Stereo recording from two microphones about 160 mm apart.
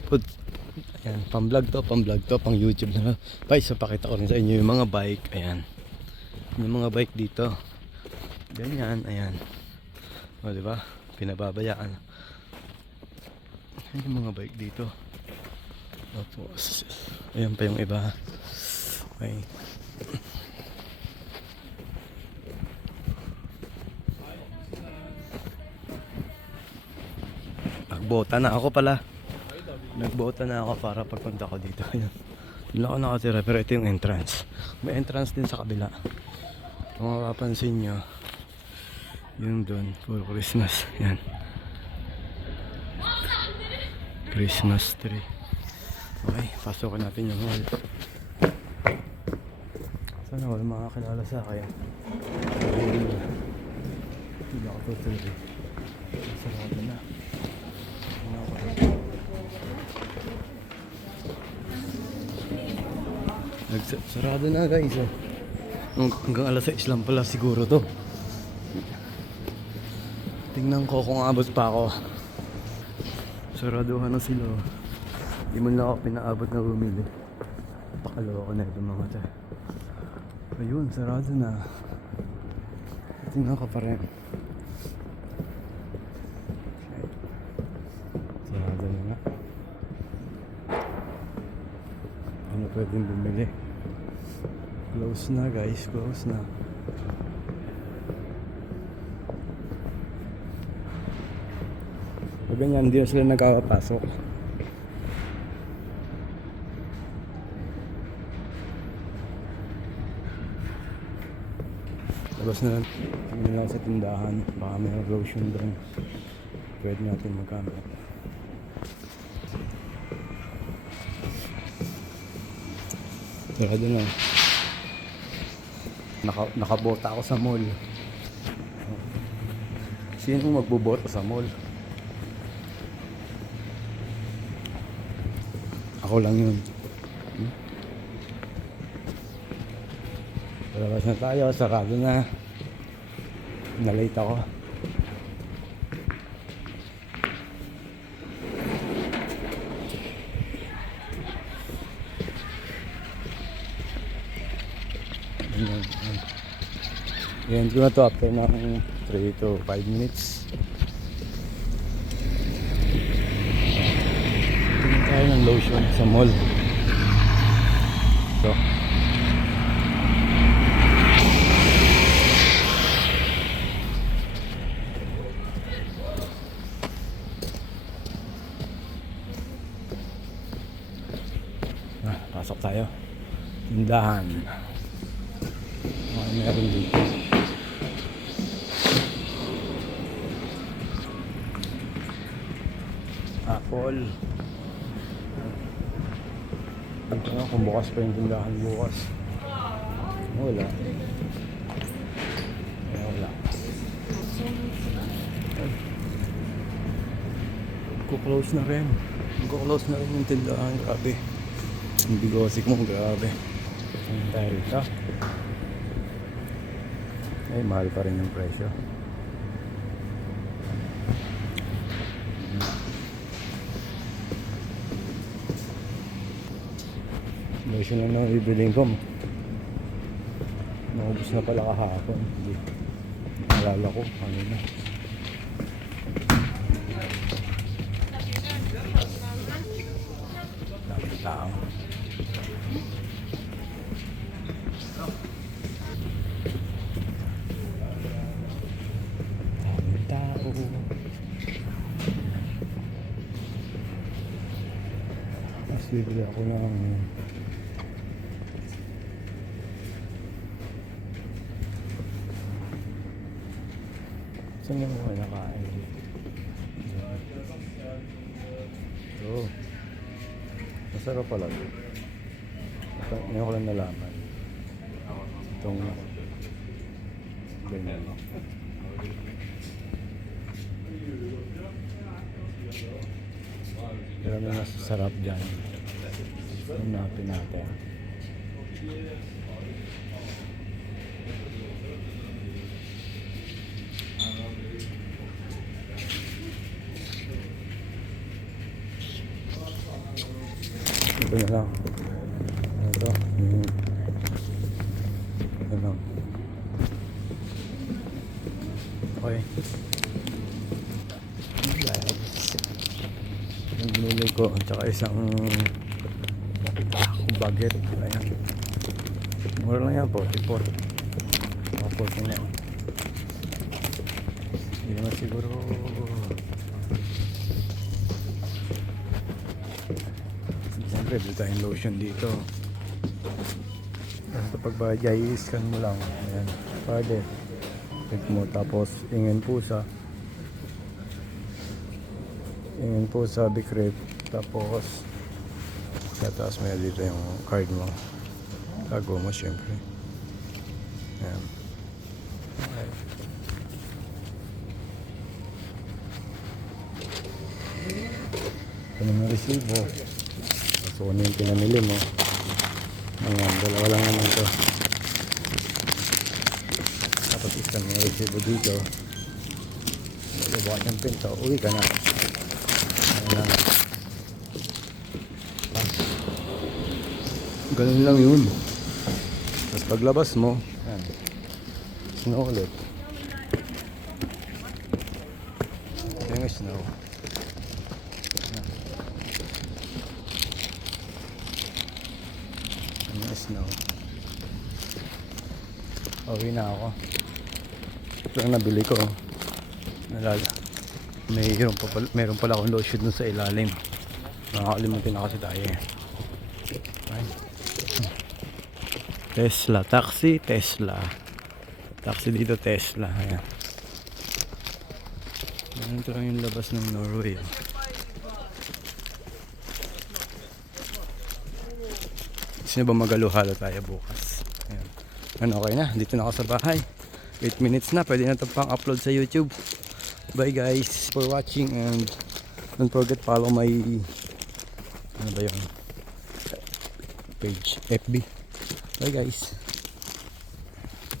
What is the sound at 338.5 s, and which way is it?
Speech, 15° right (ahead or behind).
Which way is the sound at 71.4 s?
30° right (ahead or behind).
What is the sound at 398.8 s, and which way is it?
Speech, 15° right (ahead or behind).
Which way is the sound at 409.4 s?
35° right (ahead or behind).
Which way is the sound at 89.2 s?
10° right (ahead or behind).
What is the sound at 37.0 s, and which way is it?
Speech, 25° right (ahead or behind).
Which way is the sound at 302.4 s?
50° right (ahead or behind).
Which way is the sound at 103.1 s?
55° right (ahead or behind).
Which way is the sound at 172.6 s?
45° right (ahead or behind).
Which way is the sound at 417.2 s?
25° right (ahead or behind).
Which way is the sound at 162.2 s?
90° right.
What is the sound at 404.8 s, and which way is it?
Speech, 25° right (ahead or behind).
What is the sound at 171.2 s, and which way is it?
Music, 50° right (ahead or behind).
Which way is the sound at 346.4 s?
Centre (ahead or behind).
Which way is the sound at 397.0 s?
85° right.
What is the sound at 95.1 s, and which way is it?
Speech, 30° right (ahead or behind).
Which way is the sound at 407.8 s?
45° right (ahead or behind).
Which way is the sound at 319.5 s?
25° right (ahead or behind).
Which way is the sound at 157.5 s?
30° right (ahead or behind).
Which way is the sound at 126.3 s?
10° right (ahead or behind).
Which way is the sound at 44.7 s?
15° right (ahead or behind).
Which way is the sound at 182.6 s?
35° right (ahead or behind).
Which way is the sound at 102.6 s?
35° right (ahead or behind).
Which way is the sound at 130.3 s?
10° right (ahead or behind).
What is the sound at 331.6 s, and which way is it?
Speech, 5° right (ahead or behind).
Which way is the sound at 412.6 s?
40° right (ahead or behind).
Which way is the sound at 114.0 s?
40° right (ahead or behind).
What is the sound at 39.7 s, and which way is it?
Speech, 20° left (ahead or behind).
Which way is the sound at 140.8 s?
30° right (ahead or behind).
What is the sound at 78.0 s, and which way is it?
Speech, 15° right (ahead or behind).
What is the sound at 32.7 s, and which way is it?
Speech, 20° right (ahead or behind).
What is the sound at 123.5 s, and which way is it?
Speech, 60° right (ahead or behind).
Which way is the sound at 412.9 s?
20° right (ahead or behind).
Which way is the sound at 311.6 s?
50° right (ahead or behind).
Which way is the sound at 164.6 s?
25° right (ahead or behind).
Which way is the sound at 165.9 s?
45° right (ahead or behind).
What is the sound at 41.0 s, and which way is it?
Speech, centre (ahead or behind).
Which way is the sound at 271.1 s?
10° right (ahead or behind).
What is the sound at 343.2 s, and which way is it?
Speech, 20° right (ahead or behind).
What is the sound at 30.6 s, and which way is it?
Speech, 15° right (ahead or behind).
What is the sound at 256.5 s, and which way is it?
Speech, 50° right (ahead or behind).